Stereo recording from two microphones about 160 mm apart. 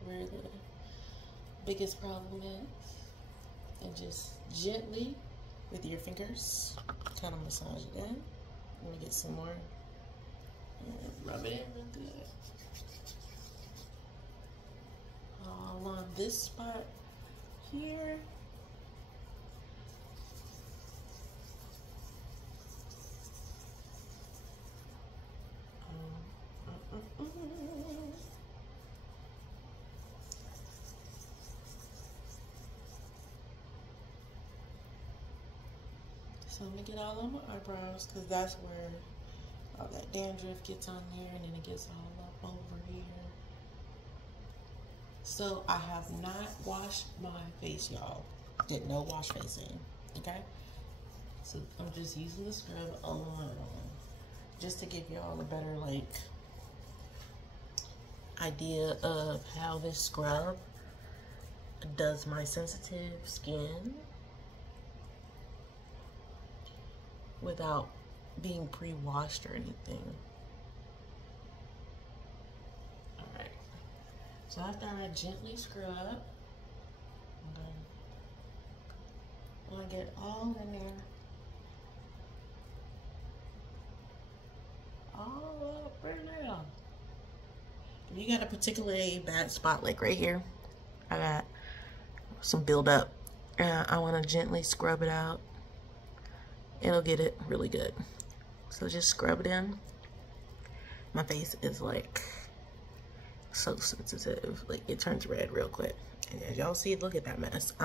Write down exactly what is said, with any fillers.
where the biggest problem is, and just gently with your fingers kind of massage it in. Let me get some more and rub it in real good. All on this spot here. So I'm gonna get all on my eyebrows because that's where all that dandruff gets on there, and then it gets all up over here. So I have not washed my face, y'all. Did no wash facing, okay? So I'm just using the scrub alone, just to give y'all a better like idea of how this scrub does my sensitive skin without being pre-washed or anything. All right. So after I gently scrub, I'm gonna, I'm gonna get all in there, all up right now. If you got a particularly bad spot, like right here, I got some buildup, and I want to gently scrub it out. It'll get it really good. So just scrub it in. My face is like so sensitive, like it turns red real quick. And as y'all see, look at that mess.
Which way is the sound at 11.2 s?
35° left (ahead or behind).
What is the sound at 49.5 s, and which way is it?
Speech, 40° left (ahead or behind).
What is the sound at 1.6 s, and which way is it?
A woman's voice, 40° left (ahead or behind).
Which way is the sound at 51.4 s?
45° left (ahead or behind).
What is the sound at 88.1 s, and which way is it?
Speech, 45° left (ahead or behind).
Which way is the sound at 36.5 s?
40° left (ahead or behind).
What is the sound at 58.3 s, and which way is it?
A woman's voice, 40° left (ahead or behind).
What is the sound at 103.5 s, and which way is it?
Speech, 20° left (ahead or behind).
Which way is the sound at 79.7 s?
40° left (ahead or behind).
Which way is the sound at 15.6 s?
40° left (ahead or behind).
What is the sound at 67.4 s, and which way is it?
Speech, 30° left (ahead or behind).